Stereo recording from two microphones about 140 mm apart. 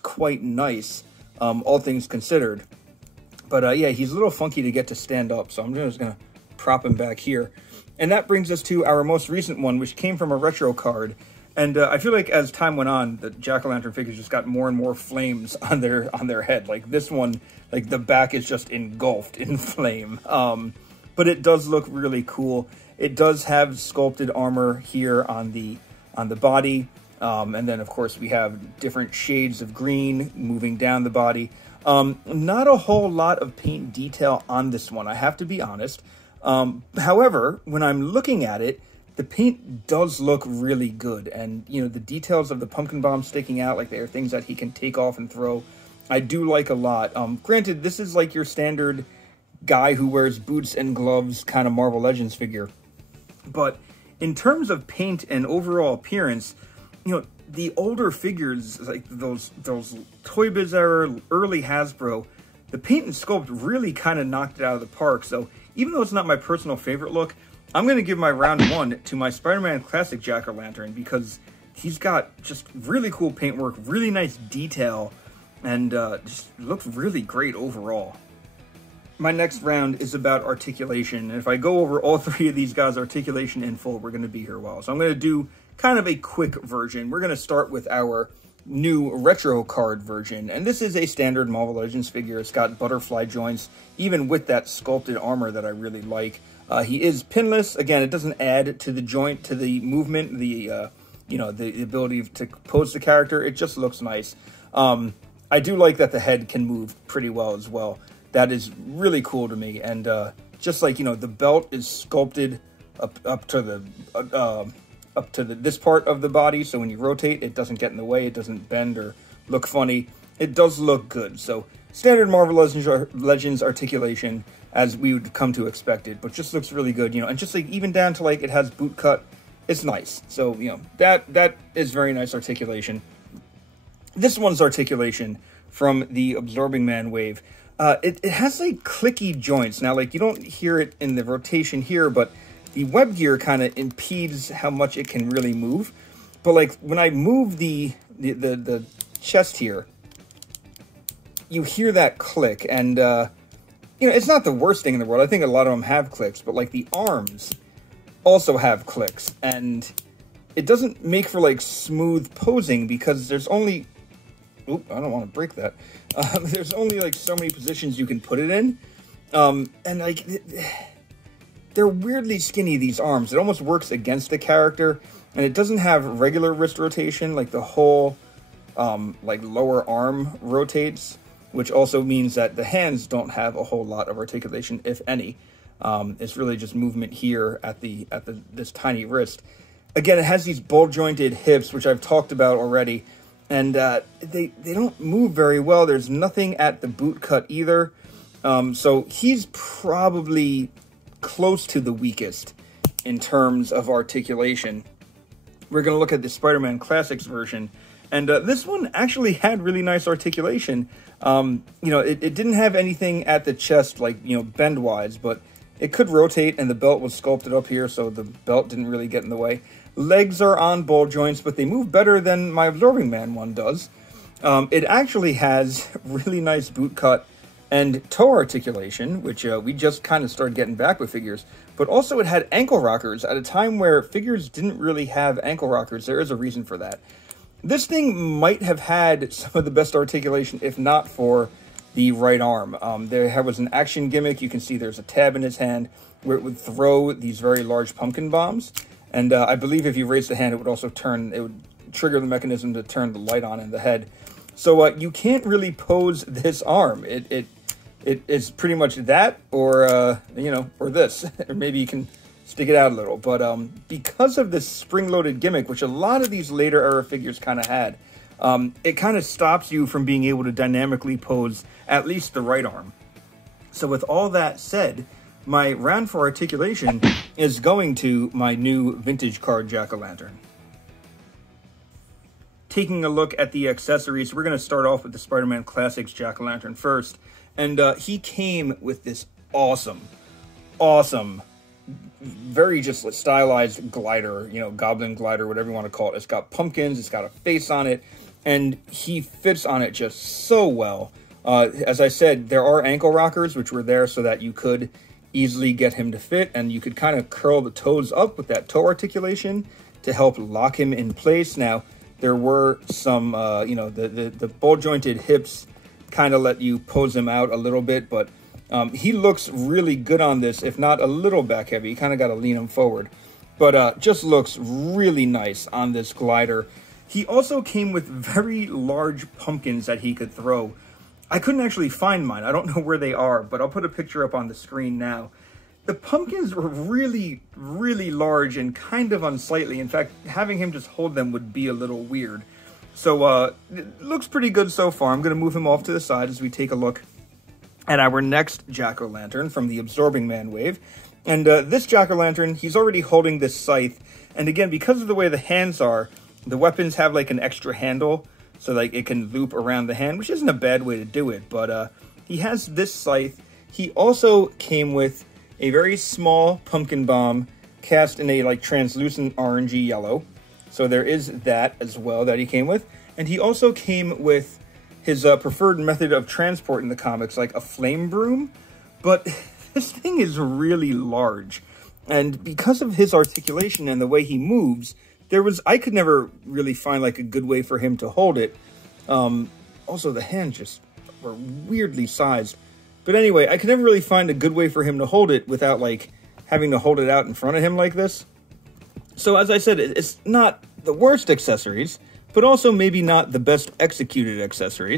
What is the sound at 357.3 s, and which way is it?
Speech, 10° right (ahead or behind).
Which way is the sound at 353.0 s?
20° right (ahead or behind).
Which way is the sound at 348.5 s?
15° right (ahead or behind).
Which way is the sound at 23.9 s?
25° right (ahead or behind).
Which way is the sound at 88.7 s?
40° right (ahead or behind).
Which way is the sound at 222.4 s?
30° right (ahead or behind).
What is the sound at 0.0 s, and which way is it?
Speech, 25° right (ahead or behind).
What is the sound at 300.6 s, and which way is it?
Speech, 30° right (ahead or behind).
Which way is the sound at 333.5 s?
15° right (ahead or behind).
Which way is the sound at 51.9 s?
25° right (ahead or behind).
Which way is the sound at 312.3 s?
45° right (ahead or behind).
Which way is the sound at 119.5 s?
30° right (ahead or behind).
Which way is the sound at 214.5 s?
20° right (ahead or behind).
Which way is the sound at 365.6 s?
70° right (ahead or behind).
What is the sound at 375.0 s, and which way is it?
Speech, 45° right (ahead or behind).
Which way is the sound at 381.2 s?
15° right (ahead or behind).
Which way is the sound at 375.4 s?
25° right (ahead or behind).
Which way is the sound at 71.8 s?
15° right (ahead or behind).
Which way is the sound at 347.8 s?
15° left (ahead or behind).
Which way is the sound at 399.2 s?
40° right (ahead or behind).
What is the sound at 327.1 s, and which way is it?
Speech, 20° right (ahead or behind).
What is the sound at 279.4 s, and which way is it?
Speech, 30° right (ahead or behind).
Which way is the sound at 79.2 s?
20° right (ahead or behind).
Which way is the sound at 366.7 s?
40° right (ahead or behind).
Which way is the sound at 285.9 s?
15° right (ahead or behind).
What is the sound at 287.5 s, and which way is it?
Speech, 40° right (ahead or behind).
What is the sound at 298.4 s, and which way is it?
Speech, 40° right (ahead or behind).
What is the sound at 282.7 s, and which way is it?
Speech, 15° right (ahead or behind).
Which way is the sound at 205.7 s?
35° right (ahead or behind).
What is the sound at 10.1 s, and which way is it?
Speech, 30° right (ahead or behind).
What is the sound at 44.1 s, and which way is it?
Speech, 25° right (ahead or behind).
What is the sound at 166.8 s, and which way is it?
Speech, 30° right (ahead or behind).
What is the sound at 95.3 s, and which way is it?
A man's voice, 25° right (ahead or behind).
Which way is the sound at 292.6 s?
30° right (ahead or behind).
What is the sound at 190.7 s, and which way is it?
Speech, 25° right (ahead or behind).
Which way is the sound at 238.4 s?
30° right (ahead or behind).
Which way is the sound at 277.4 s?
35° right (ahead or behind).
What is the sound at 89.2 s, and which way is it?
Speech, 25° right (ahead or behind).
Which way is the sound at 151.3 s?
30° right (ahead or behind).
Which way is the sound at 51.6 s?
45° right (ahead or behind).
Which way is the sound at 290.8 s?
20° right (ahead or behind).